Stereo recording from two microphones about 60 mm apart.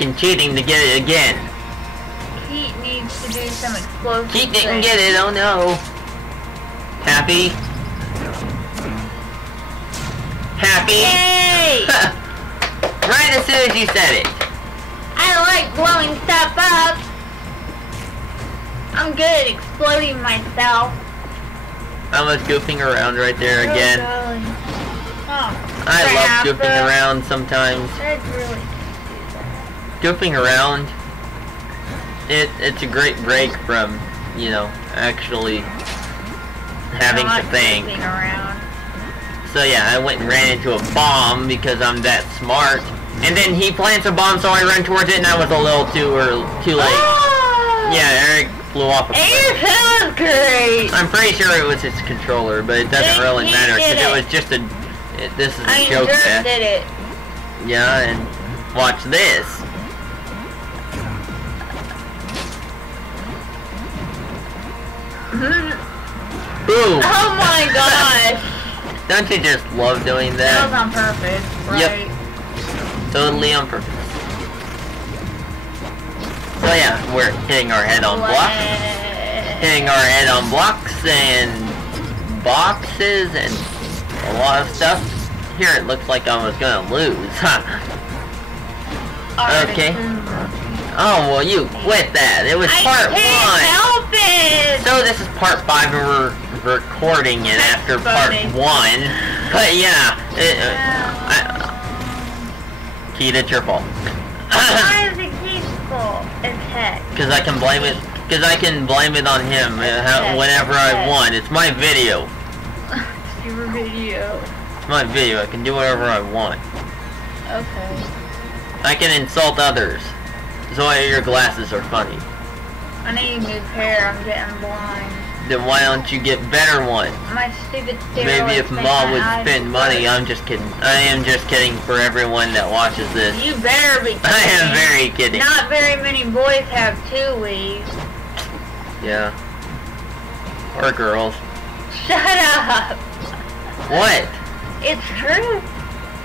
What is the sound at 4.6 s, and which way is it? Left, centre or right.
Music, centre.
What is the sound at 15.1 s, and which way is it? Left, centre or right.
Music, left.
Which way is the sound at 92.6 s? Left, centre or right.
Left.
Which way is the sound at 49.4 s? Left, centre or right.
Left.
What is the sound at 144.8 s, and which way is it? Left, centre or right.
A man's voice, left.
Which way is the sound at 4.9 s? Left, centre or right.
Centre.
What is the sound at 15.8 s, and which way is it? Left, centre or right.
A woman's voice, left.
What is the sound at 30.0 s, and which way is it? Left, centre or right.
Speech, centre.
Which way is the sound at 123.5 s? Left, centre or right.
Centre.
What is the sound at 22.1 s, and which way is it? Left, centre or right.
Speech, centre.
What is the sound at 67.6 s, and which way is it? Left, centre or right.
Speech, centre.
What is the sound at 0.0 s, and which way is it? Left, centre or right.
A man's voice, centre.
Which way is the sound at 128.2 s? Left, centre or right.
Centre.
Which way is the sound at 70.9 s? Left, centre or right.
Centre.